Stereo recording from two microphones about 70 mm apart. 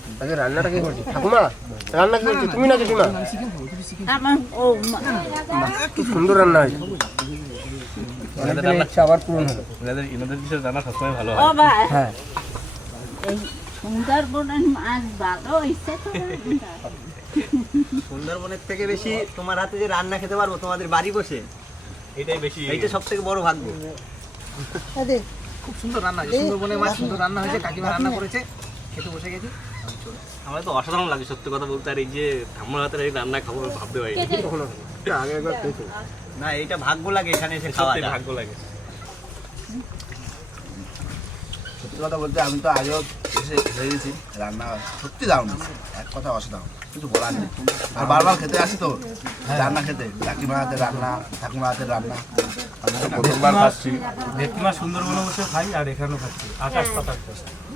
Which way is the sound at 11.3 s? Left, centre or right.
Left.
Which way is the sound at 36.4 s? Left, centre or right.
Left.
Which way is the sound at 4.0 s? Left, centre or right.
Left.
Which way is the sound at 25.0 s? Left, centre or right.
Left.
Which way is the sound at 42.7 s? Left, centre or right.
Centre.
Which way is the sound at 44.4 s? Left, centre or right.
Centre.